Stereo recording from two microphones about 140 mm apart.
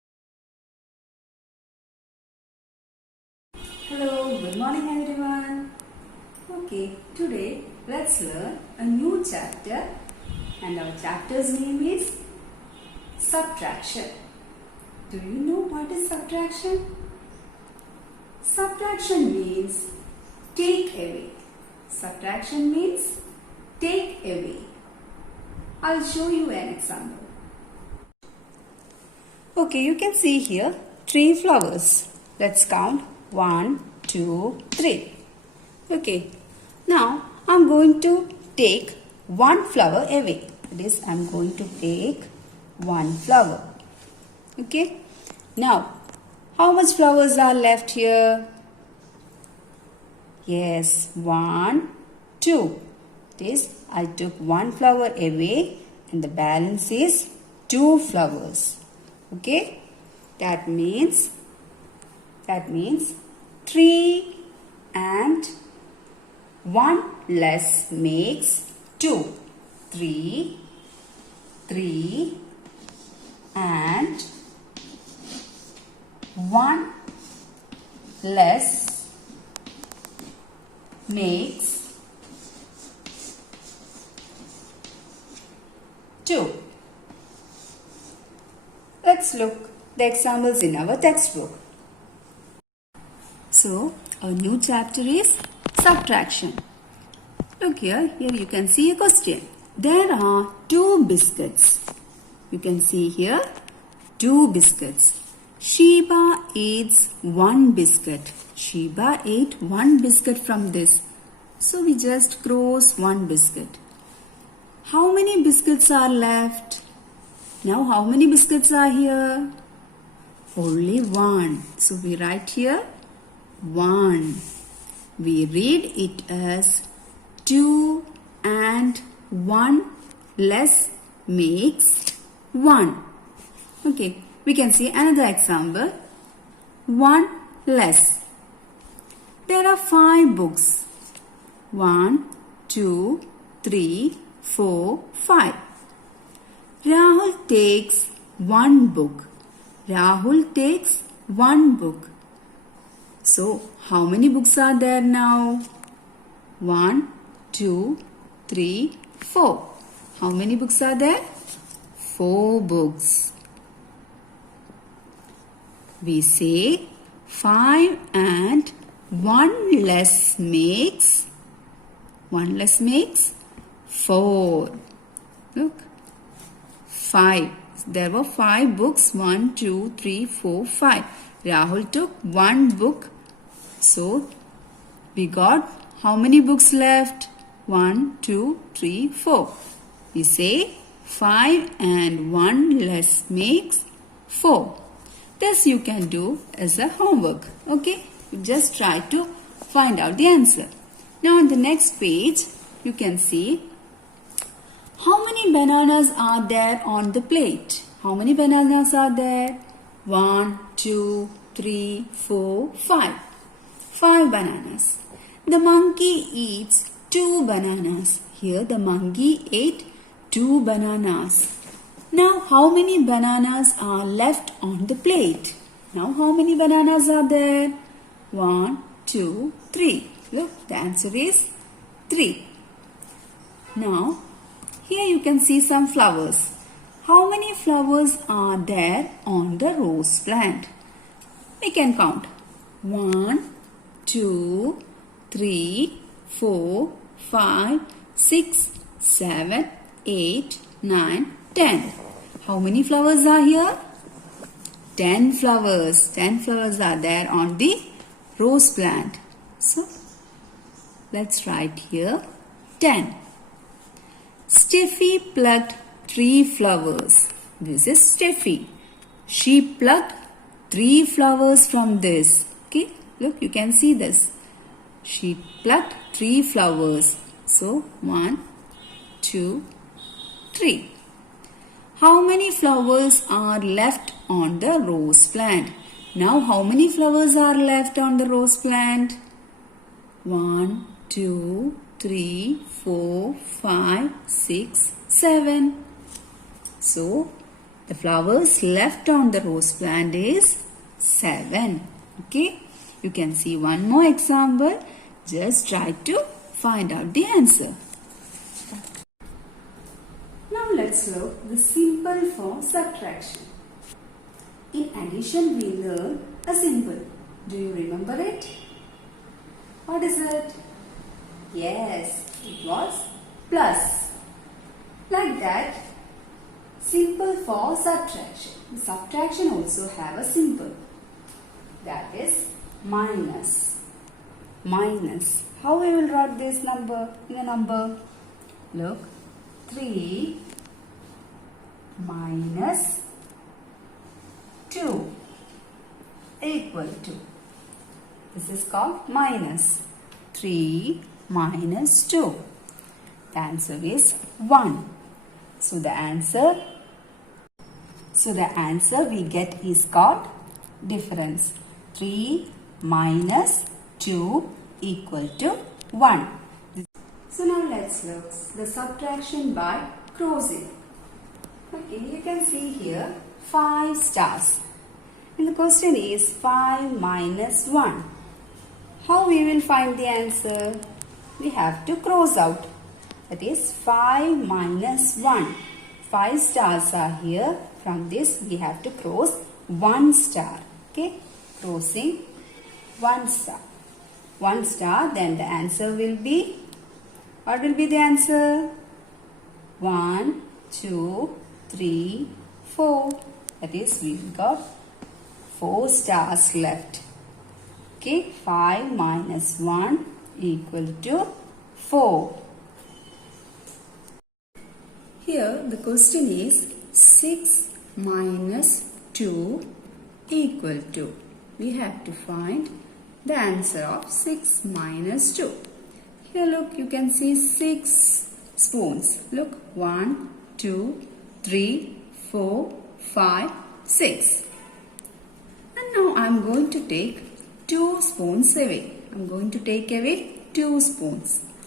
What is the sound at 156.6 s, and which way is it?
A woman's voice, 70° left (ahead or behind).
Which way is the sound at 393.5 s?
40° left (ahead or behind).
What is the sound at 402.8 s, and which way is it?
A woman's voice, 55° left (ahead or behind).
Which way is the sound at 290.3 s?
70° left (ahead or behind).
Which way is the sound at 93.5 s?
65° left (ahead or behind).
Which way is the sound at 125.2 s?
70° left (ahead or behind).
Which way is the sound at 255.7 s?
80° left.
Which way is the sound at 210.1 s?
60° left (ahead or behind).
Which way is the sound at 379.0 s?
60° left (ahead or behind).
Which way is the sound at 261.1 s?
80° left.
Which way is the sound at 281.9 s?
80° left.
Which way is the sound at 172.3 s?
75° left (ahead or behind).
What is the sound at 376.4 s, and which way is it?
A woman's voice, 50° left (ahead or behind).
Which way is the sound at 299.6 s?
70° left (ahead or behind).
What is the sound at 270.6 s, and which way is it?
A woman's voice, 80° left.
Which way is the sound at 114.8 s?
70° left (ahead or behind).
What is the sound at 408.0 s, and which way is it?
A woman's voice, 55° left (ahead or behind).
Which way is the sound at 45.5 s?
50° left (ahead or behind).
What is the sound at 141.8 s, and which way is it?
Female singing, 60° left (ahead or behind).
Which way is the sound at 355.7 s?
45° left (ahead or behind).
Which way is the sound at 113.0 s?
75° left (ahead or behind).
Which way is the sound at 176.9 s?
90° left.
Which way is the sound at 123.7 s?
70° left (ahead or behind).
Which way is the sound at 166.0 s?
90° left.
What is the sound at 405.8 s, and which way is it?
A woman's voice, 50° left (ahead or behind).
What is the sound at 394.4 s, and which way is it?
A woman's voice, 60° left (ahead or behind).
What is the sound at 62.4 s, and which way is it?
A woman's voice, 55° left (ahead or behind).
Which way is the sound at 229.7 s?
55° left (ahead or behind).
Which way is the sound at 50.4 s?
65° left (ahead or behind).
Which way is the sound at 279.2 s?
90° left.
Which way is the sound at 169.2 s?
75° left (ahead or behind).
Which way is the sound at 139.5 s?
65° left (ahead or behind).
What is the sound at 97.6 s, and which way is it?
A woman's voice, 65° left (ahead or behind).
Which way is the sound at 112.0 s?
90° left.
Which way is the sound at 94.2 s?
65° left (ahead or behind).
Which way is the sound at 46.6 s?
55° left (ahead or behind).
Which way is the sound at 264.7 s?
75° left (ahead or behind).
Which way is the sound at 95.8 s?
65° left (ahead or behind).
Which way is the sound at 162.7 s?
90° left.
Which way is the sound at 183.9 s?
65° left (ahead or behind).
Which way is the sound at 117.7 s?
60° left (ahead or behind).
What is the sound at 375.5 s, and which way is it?
A woman's voice, 65° left (ahead or behind).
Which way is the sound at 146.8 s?
65° left (ahead or behind).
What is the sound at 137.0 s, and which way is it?
A woman's voice, 55° left (ahead or behind).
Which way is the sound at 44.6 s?
60° left (ahead or behind).